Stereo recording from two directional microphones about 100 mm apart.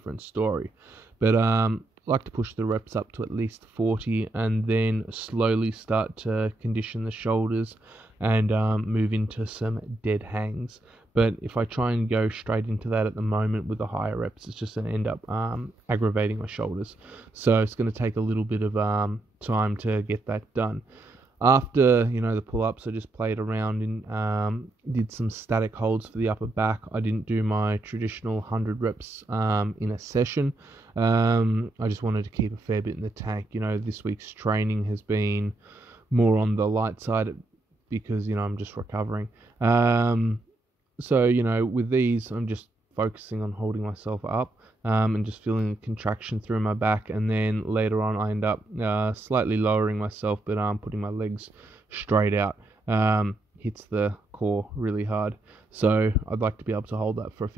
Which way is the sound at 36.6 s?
25° right (ahead or behind).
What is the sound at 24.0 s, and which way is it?
Speech, 30° right (ahead or behind).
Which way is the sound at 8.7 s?
5° right (ahead or behind).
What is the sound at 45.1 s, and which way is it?
Speech, 10° right (ahead or behind).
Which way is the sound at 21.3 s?
30° right (ahead or behind).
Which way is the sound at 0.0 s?
15° right (ahead or behind).